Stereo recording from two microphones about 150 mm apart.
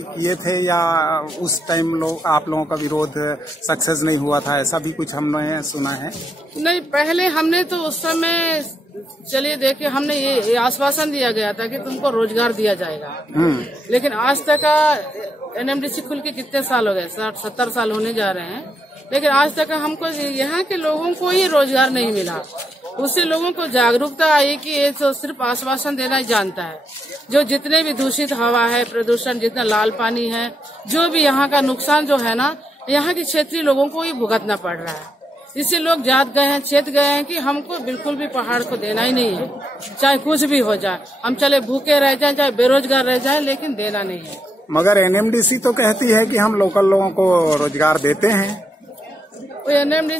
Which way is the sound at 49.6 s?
10° left (ahead or behind).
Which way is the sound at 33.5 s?
5° left (ahead or behind).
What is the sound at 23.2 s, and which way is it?
A woman's voice, 5° left (ahead or behind).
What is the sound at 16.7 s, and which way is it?
A woman's voice, 5° left (ahead or behind).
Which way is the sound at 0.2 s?
20° left (ahead or behind).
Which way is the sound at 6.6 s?
Centre (ahead or behind).